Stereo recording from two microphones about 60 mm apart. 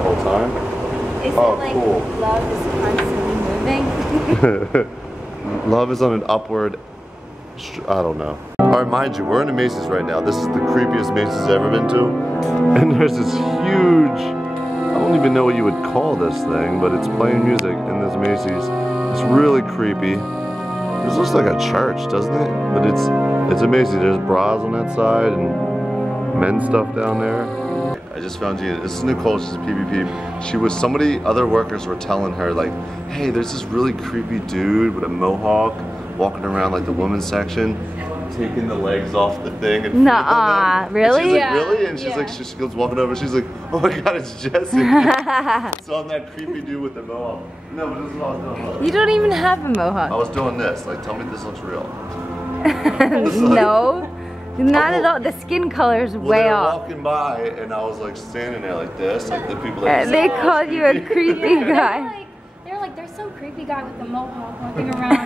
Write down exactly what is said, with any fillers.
The whole time? Is oh, it like cool. Love is constantly moving? Love is on an upward, I don't know. Alright, mind you, we're in a Macy's right now. This is the creepiest Macy's I've ever been to. And there's this huge, I don't even know what you would call this thing, but it's playing music in this Macy's. It's really creepy. This looks like a church, doesn't it? But it's it's amazing. There's bras on that side and men's stuff down there. I just found Gina. This is Nicole. She's a P P P. She was somebody. Other workers were telling her like, "Hey, there's this really creepy dude with a mohawk walking around like the women's section, taking the legs off the thing." And Nuh-uh. Really? And she's like, yeah. Really? And she's yeah. like, she, she goes walking over. She's like, "Oh my God, it's Jesse." So I'm that creepy dude with the mohawk. No, but this is what I was doing. You don't even have a mohawk. I was doing this. Like, tell me this looks real. No, not at all. The skin color is well, way off. Walking by, and I was like standing there like this, like the people that. Uh, they called you a creepy guy. They're like, they're like, there's some creepy guy with a mohawk walking around.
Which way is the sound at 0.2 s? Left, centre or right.
Centre.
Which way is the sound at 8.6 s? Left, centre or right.
Centre.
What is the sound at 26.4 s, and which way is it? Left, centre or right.
Speech, right.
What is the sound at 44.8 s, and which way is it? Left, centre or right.
A woman's voice, centre.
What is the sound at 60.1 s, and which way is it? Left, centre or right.
A woman's voice, centre.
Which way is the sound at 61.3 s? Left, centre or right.
Centre.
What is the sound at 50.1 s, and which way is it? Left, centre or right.
A woman's voice, centre.